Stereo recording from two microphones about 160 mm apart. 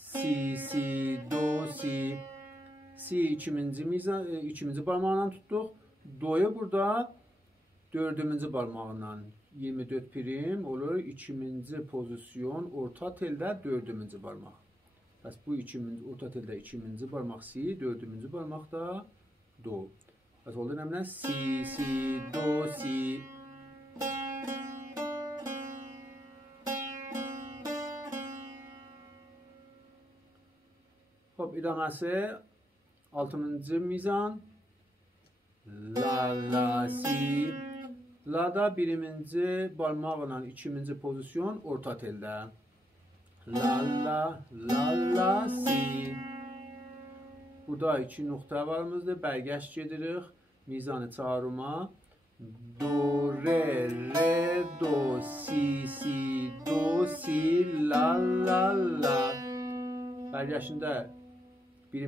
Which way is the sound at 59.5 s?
20° right (ahead or behind).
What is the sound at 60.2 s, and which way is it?
Speech, 10° right (ahead or behind).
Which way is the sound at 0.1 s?
10° right (ahead or behind).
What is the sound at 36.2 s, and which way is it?
Speech, 10° right (ahead or behind).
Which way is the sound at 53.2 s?
10° right (ahead or behind).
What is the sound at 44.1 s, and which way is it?
Speech, 10° right (ahead or behind).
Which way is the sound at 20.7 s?
10° right (ahead or behind).